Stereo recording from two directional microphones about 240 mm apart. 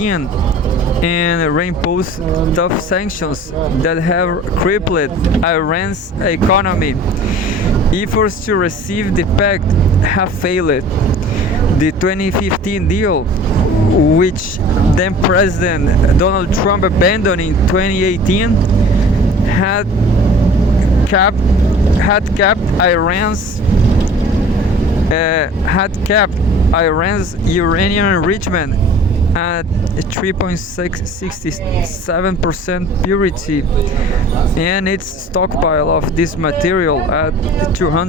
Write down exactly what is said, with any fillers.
and reimposed tough sanctions that have crippled Iran's economy. Efforts to receive the pact have failed. The twenty fifteen deal, which then President Donald Trump abandoned in twenty eighteen, had capped had capped Iran's uh, had capped Iran's uranium enrichment at three point six seven percent purity and its stockpile of this material at two hundred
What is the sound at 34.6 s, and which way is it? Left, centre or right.
Speech, left.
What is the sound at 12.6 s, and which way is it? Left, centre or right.
Speech, left.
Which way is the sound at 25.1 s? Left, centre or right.
Left.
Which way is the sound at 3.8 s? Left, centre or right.
Left.